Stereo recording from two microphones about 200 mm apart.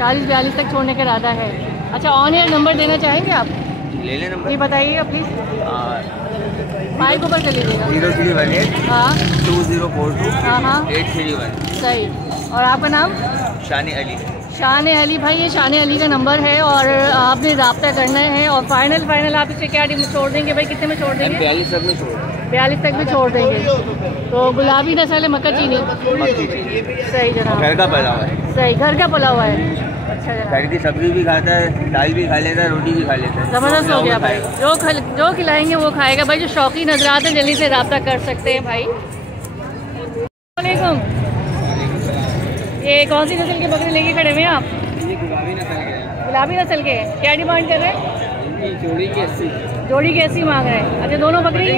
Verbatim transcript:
चालीस बयालीस तक छोड़ने का इरादा है। अच्छा, ऑन एयर नंबर देना चाहेंगे आप? ले लें नंबर। ये बताइएगा प्लीज़। माइक ऊपर कर लीजिएगा। जीरो थ्री वन एट हाँ टू जीरो फोर टू हाँ हाँ एट थ्री वन। सही। और आपका नाम? शान अली। शान अली भाई, ये शान अली का नंबर है और आपने रब्ता करना है। और फाइनल फाइनल आप इसे क्या छोड़ देंगे भाई? कितने में छोड़ देंगे? बयालीस तक में छोड़ बयालीस तक में छोड़ देंगे। तो गुलाबी नस्ल है मक्का चीनी। सही जनाब, घर का पला हुआ है। सही, घर का पला हुआ है। अच्छा जनाब, घर की सब्जी भी खाता है, दाल भी खा लेता है, रोटी भी खा लेता है। ज़बरदस्त हो गया भाई। जो जो खिलाएंगे वो खाएगा भाई। जो शौकीन नजरात हैं जल्दी से रब्ता कर सकते हैं भाई। वालेकुम। ये कौन सी नस्ल के बकरे लेके खड़े हुए हैं आप? ये गुलाबी नस्ल के। गुलाबी नस्ल के क्या डिमांड कर रहे हैं? जोड़ी की अस्सी। जोड़ी की अस्सी मांग रहे हैं। अच्छा, दोनों बकरी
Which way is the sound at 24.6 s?
25° left (ahead or behind).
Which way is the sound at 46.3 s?
10° right (ahead or behind).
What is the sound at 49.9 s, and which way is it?
Speech, 10° right (ahead or behind).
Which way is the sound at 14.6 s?
15° left (ahead or behind).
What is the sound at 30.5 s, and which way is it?
Speech, 10° left (ahead or behind).